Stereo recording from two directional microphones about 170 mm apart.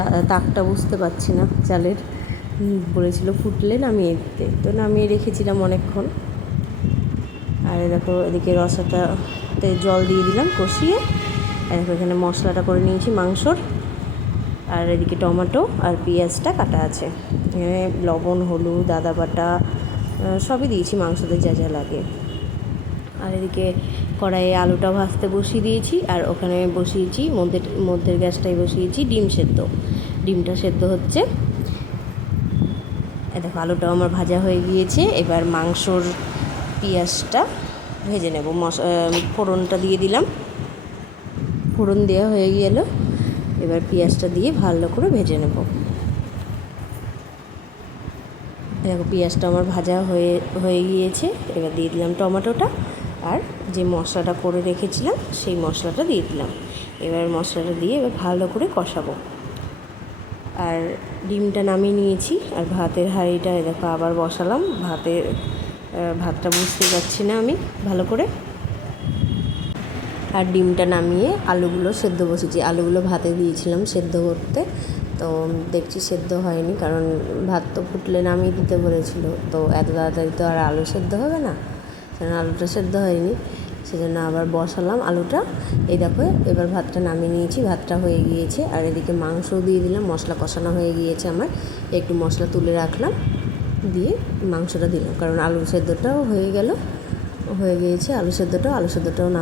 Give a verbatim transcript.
তাকটা বুঝতে পারছি না চালের, বলেছিল ফুটলে নামিয়ে দিতে, তো নামিয়ে রেখেছিলাম অনেকক্ষণ। আর দেখো এদিকে রসাটাতে জল দিয়ে দিলাম কষিয়ে, আর দেখো এখানে মশলাটা করে নিয়েছি মাংসর, আর এদিকে টমেটো আর পেঁয়াজটা কাটা আছে, এখানে লবণ হলুদ আদা বাটা সবই দিয়েছি মাংসতে যা যা লাগে। আর এদিকে কড়াইয়ে আলুটা ভাজতে বসিয়ে দিয়েছি, আর ওখানে বসিয়েছি মধ্যের মধ্যের গ্যাসটাই বসিয়েছি ডিম সেদ্ধ, ডিমটা সেদ্ধ হচ্ছে। দেখো আলুটাও আমার ভাজা হয়ে গিয়েছে, এবার মাংসর পেঁয়াজটা ভেজে নেব। মশলা ফোড়নটা দিয়ে দিলাম, ফোড়ন দেওয়া হয়ে গেল, এবার পেঁয়াজটা দিয়ে ভালো করে ভেজে নেব। দেখো পেঁয়াজটা আমার ভাজা হয়ে হয়ে গিয়েছে, এবার দিয়ে দিলাম টমেটোটা, আর যে মশলাটা করে রেখেছিলাম সেই মশলাটা দিয়ে দিলাম। এবার মশলাটা দিয়ে এবার ভালো করে কষাবো। আর ডিমটা নামিয়ে নিয়েছি, আর ভাতের হাঁড়িটা দেখো আবার বসালাম। ভাতের ভাতটা বুঝতে পারছি না আমি ভালো করে। আর ডিমটা নামিয়ে আলুগুলো সেদ্ধ বসেছি, আলুগুলো ভাতে দিয়েছিলাম সেদ্ধ করতে, তো দেখছি সেদ্ধ হয়নি, কারণ ভাত তো ফুটলে নামিয়ে দিতে বলেছিল, তো এত তাড়াতাড়ি তো আর আলু সেদ্ধ হবে না, সেজন্য আলুটা সেদ্ধ হয়নি, সেজন্য আবার বসালাম আলুটা। এই দেখো এবার ভাতটা নামিয়ে নিয়েছি, ভাতটা হয়ে গিয়েছে। আর এদিকে মাংসও দিয়ে দিলাম, মশলা কষানো হয়ে গিয়েছে আমার, একটু মশলা তুলে রাখলাম, দিয়ে মাংসটা দিলাম, কারণ আলু সেদ্ধটাও হয়ে গেল হয়ে গিয়েছে আলু সেদ্ধটাও আলু সেদ্ধটাও না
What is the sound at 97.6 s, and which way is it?
A woman's voice, 20° left (ahead or behind).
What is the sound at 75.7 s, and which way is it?
A woman's voice, 20° left (ahead or behind).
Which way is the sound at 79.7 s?
25° left (ahead or behind).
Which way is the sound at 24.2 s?
10° left (ahead or behind).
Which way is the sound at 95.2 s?
25° left (ahead or behind).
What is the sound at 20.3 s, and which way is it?
A woman's voice, 15° left (ahead or behind).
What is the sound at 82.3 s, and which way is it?
A woman's voice, 25° left (ahead or behind).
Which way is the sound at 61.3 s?
15° left (ahead or behind).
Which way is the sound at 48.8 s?
20° left (ahead or behind).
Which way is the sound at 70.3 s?
30° left (ahead or behind).